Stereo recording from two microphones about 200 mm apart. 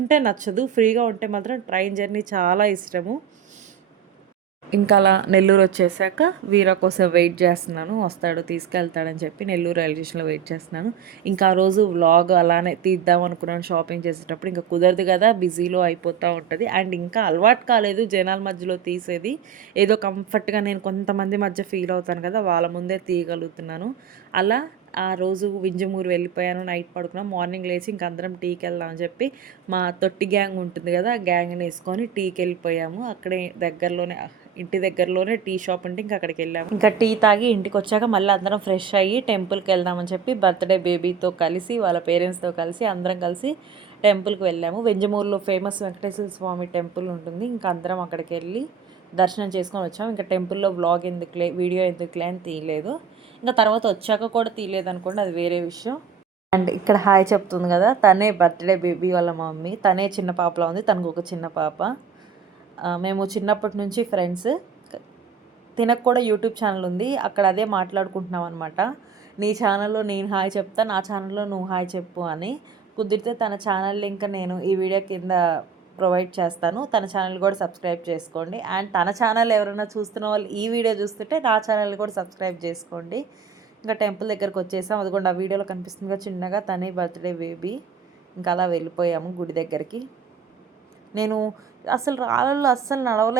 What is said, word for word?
ఉంటే నచ్చదు, ఫ్రీగా ఉంటే మాత్రం ట్రైన్ జర్నీ చాలా ఇష్టము. ఇంకా అలా నెల్లూరు వచ్చేసాక వీరా కోసం వెయిట్ చేస్తున్నాను, వస్తాడు తీసుకెళ్తాడని చెప్పి నెల్లూరు రైల్వే స్టేషన్లో వెయిట్ చేస్తున్నాను. ఇంకా ఆ రోజు వ్లాగ్ అలానే తీద్దాం అనుకున్నాను షాపింగ్ చేసేటప్పుడు, ఇంకా కుదరదు కదా, బిజీలో అయిపోతూ ఉంటుంది. అండ్ ఇంకా అలవాటు కాలేదు జనాల మధ్యలో తీసేది, ఏదో కంఫర్ట్గా నేను కొంతమంది మధ్య ఫీల్ అవుతాను కదా, వాళ్ళ ముందే తీయగలుగుతున్నాను. అలా ఆ రోజు వింజమూరు వెళ్ళిపోయాను, నైట్ పడుకున్నాం. మార్నింగ్ లేచి ఇంక అందరం టీకి వెళ్దామని చెప్పి మా తొట్టి గ్యాంగ్ ఉంటుంది కదా, ఆ గ్యాంగ్ని వేసుకొని టీకి వెళ్ళిపోయాము. అక్కడే దగ్గరలోనే ఇంటి దగ్గరలోనే టీ షాప్ ఉంటే ఇంకా అక్కడికి వెళ్ళాము. ఇంకా టీ తాగి ఇంటికి వచ్చాక మళ్ళీ అందరం ఫ్రెష్ అయ్యి టెంపుల్కి వెళ్దామని చెప్పి బర్త్డే బేబీతో కలిసి వాళ్ళ పేరెంట్స్తో కలిసి అందరం కలిసి టెంపుల్కి వెళ్ళాము. వింజమూరులో ఫేమస్ వెంకటేశ్వర స్వామి టెంపుల్ ఉంటుంది, ఇంకా అందరం అక్కడికి వెళ్ళి దర్శనం చేసుకొని వచ్చాము. ఇంకా టెంపుల్లో వ్లాగ్ ఎందుకులే, వీడియో ఎందుకులే అని తీయలేదు. ఇంకా తర్వాత వచ్చాక కూడా తీయలేదు అనుకోండి, అది వేరే విషయం. అండ్ ఇక్కడ హాయ్ చెప్తుంది కదా, తనే బర్త్డే బేబీ వాళ్ళ మమ్మీ, తనే చిన్న పాపలా ఉంది, తనకు ఒక చిన్న పాప. మేము చిన్నప్పటి నుంచి ఫ్రెండ్స్. తినకు కూడా యూట్యూబ్ ఛానల్ ఉంది, అక్కడ అదే మాట్లాడుకుంటున్నాం అనమాట. నీ ఛానల్లో నేను హాయ్ చెప్తా, నా ఛానల్లో నువ్వు హాయ్ చెప్పు అని. కుదిరితే తన ఛానల్ లింక్ నేను ఈ వీడియో కింద ప్రొవైడ్ చేస్తాను, తన ఛానల్ కూడా సబ్స్క్రైబ్ చేసుకోండి. అండ్ తన ఛానల్ ఎవరైనా చూస్తున్న వాళ్ళు ఈ వీడియో చూస్తుంటే నా ఛానల్ కూడా సబ్స్క్రైబ్ చేసుకోండి. ఇంకా టెంపుల్ దగ్గరకు వచ్చేసాం, అదిగోండి ఆ వీడియోలో కనిపిస్తుందిగా చిన్నగా తనే బర్త్డే బేబీ. ఇంకా అలా వెళ్ళిపోయాము గుడి దగ్గరికి. నేను అసలు రాళ్ళల్లో అస్సలు నడవలే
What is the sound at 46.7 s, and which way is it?
A woman's voice, 25° right (ahead or behind).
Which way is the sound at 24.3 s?
50° right (ahead or behind).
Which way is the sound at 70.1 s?
20° right (ahead or behind).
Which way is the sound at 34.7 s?
45° right (ahead or behind).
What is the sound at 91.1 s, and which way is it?
A woman's voice, 15° right (ahead or behind).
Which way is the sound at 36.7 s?
15° right (ahead or behind).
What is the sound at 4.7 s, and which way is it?
Speech, 55° right (ahead or behind).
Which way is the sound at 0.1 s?
40° right (ahead or behind).